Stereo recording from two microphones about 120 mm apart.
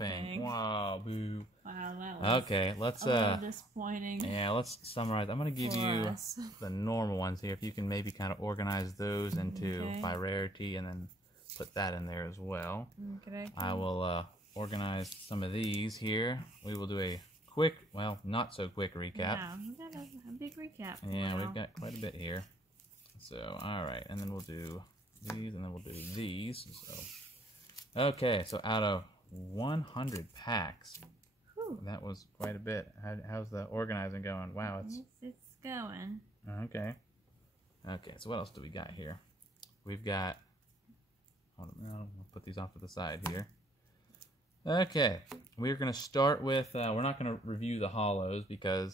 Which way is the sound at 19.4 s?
25° right (ahead or behind).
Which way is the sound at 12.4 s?
20° left (ahead or behind).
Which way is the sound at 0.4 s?
30° left (ahead or behind).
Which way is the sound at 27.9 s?
50° left (ahead or behind).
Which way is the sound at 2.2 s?
45° left (ahead or behind).